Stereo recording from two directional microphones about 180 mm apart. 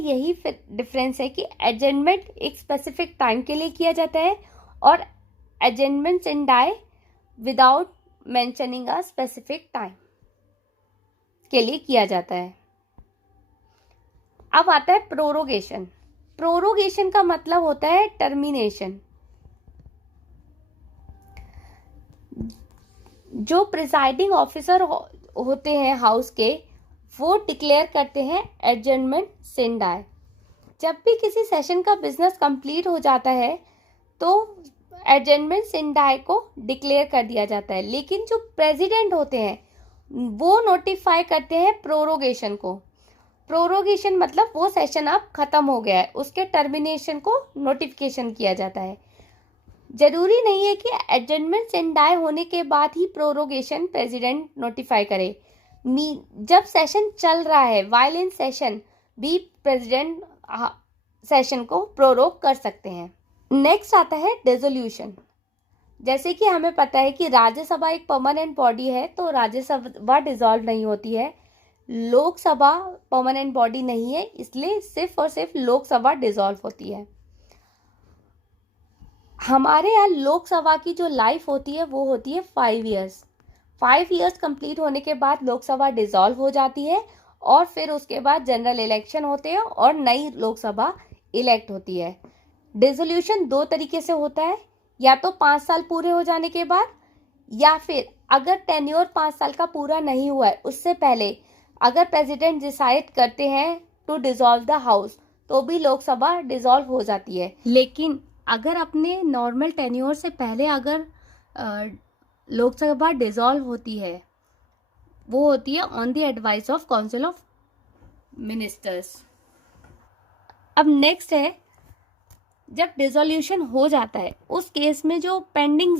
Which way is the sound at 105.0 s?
15° right (ahead or behind).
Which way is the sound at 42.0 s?
20° right (ahead or behind).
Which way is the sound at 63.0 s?
20° right (ahead or behind).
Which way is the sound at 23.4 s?
10° right (ahead or behind).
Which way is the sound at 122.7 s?
30° right (ahead or behind).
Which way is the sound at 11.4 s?
15° right (ahead or behind).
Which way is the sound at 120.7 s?
35° right (ahead or behind).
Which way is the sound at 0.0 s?
15° right (ahead or behind).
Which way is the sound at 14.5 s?
15° right (ahead or behind).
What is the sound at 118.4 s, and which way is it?
A woman's voice, 35° right (ahead or behind).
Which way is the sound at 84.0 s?
20° right (ahead or behind).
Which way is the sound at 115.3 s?
25° right (ahead or behind).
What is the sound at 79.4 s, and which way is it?
A woman's voice, 20° right (ahead or behind).